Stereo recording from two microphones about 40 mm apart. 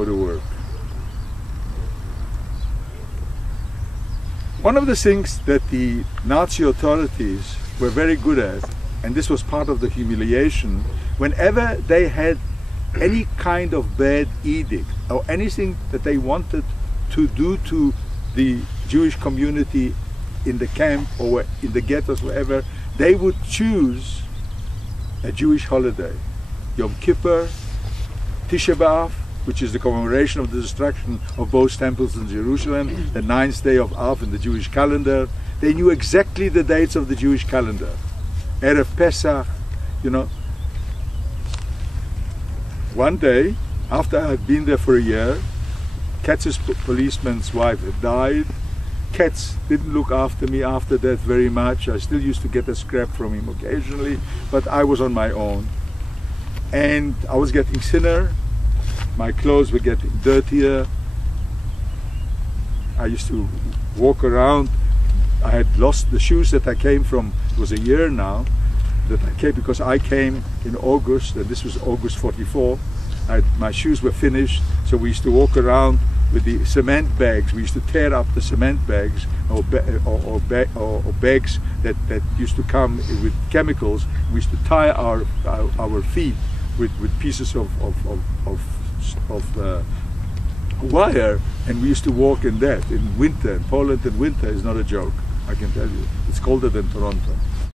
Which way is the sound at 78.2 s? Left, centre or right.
Centre.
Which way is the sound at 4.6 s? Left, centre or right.
Centre.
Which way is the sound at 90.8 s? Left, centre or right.
Centre.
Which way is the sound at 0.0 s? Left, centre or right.
Centre.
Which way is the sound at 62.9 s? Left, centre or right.
Centre.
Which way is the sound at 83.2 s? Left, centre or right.
Centre.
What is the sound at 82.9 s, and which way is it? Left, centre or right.
Speech, left.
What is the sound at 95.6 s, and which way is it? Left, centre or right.
Speech, centre.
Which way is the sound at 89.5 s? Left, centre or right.
Centre.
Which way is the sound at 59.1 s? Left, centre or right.
Centre.